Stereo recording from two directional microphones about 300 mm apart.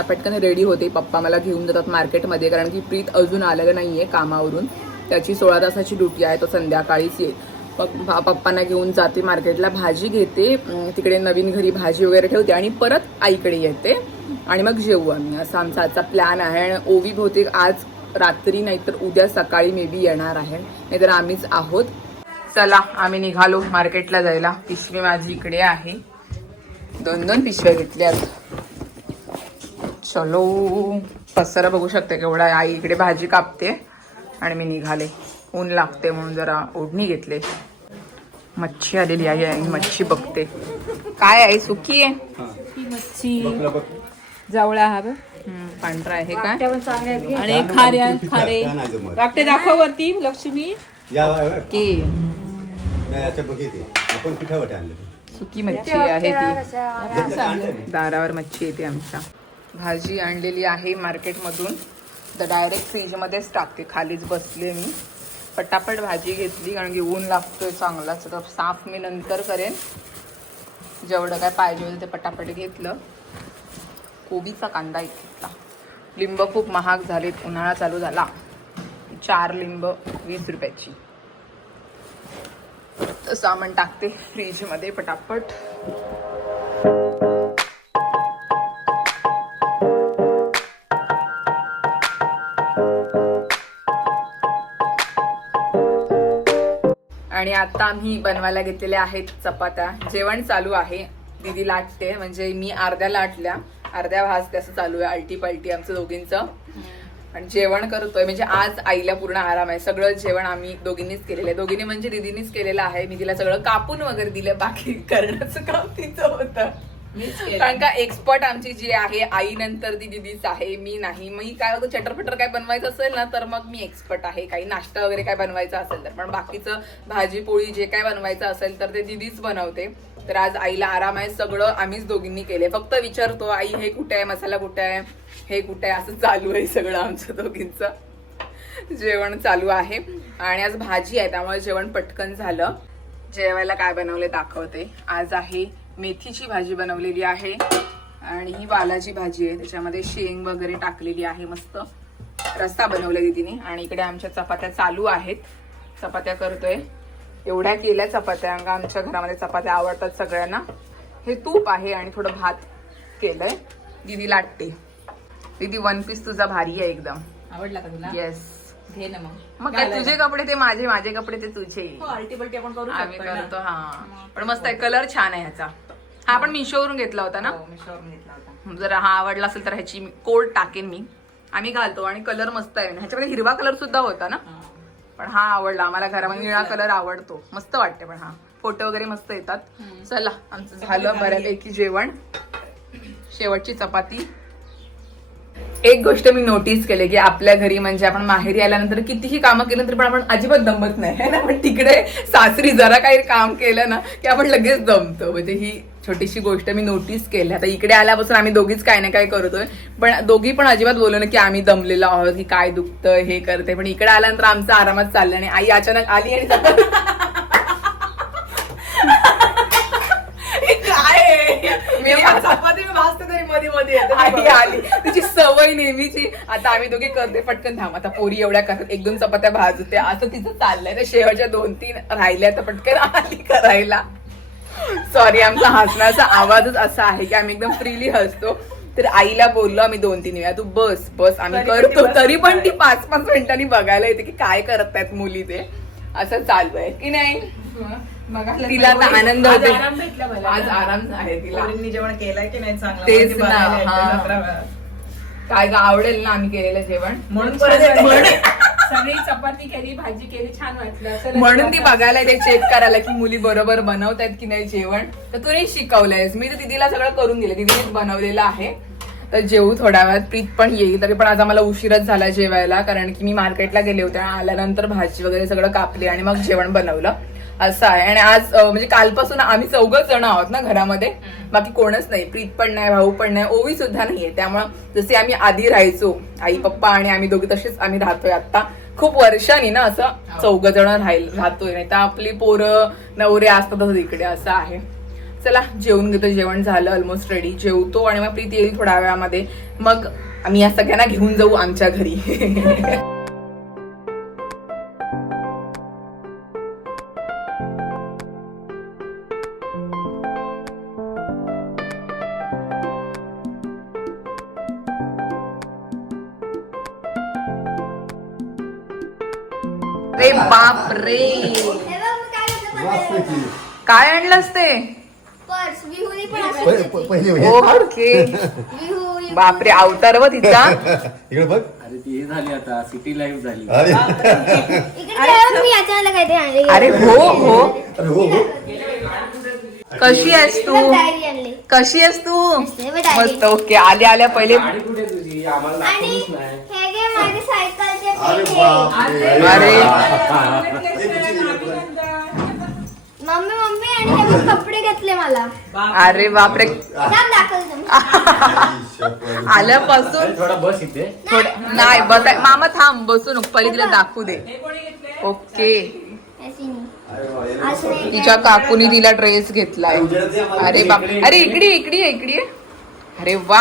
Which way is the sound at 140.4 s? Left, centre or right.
Centre.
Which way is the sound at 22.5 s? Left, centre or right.
Centre.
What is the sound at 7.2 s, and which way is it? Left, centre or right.
Speech, centre.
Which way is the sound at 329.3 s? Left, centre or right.
Centre.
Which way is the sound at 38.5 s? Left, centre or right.
Centre.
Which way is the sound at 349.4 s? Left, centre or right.
Centre.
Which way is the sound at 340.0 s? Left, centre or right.
Centre.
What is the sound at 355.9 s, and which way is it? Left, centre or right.
Speech, centre.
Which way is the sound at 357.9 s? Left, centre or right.
Centre.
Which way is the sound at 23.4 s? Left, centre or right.
Centre.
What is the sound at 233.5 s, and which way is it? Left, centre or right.
Speech, centre.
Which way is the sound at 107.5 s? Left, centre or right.
Centre.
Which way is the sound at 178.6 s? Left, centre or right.
Centre.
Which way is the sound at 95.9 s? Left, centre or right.
Centre.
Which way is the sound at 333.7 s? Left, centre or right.
Right.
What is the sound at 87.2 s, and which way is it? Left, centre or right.
Music, centre.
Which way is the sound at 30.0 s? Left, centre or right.
Centre.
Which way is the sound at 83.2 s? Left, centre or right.
Centre.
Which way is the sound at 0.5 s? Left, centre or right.
Left.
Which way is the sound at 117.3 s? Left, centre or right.
Centre.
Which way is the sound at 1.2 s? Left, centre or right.
Left.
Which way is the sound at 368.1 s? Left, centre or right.
Centre.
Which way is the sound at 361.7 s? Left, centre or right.
Centre.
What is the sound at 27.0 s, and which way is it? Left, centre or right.
Speech, centre.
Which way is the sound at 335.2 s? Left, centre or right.
Centre.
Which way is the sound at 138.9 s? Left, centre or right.
Centre.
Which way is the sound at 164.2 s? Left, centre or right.
Centre.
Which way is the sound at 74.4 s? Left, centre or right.
Centre.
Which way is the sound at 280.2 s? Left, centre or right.
Centre.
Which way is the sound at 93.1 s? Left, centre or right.
Centre.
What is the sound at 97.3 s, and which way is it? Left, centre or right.
A woman's voice, centre.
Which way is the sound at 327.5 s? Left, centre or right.
Centre.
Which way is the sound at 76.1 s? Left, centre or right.
Centre.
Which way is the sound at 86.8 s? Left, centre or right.
Centre.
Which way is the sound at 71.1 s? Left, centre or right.
Centre.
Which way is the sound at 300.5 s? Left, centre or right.
Centre.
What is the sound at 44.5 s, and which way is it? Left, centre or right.
Speech, centre.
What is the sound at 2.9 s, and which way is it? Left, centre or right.
Speech, left.